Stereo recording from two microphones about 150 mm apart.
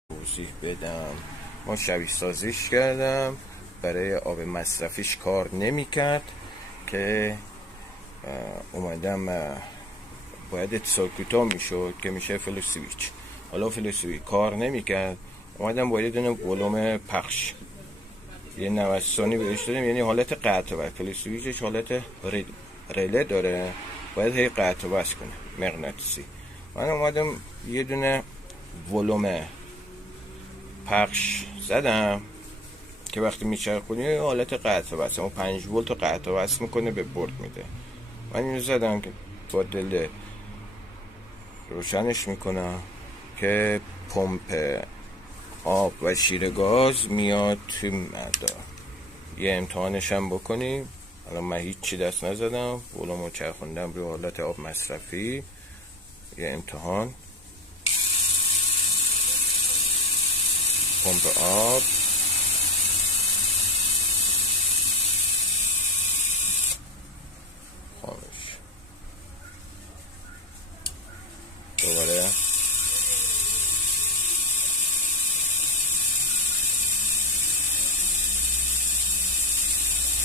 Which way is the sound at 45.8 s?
10° left (ahead or behind).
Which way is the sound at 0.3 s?
35° left (ahead or behind).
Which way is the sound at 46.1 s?
30° left (ahead or behind).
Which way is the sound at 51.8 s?
Centre (ahead or behind).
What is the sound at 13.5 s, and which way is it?
Speech, centre (ahead or behind).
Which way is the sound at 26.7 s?
20° left (ahead or behind).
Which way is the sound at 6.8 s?
15° left (ahead or behind).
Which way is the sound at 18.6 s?
5° left (ahead or behind).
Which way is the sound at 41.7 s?
25° left (ahead or behind).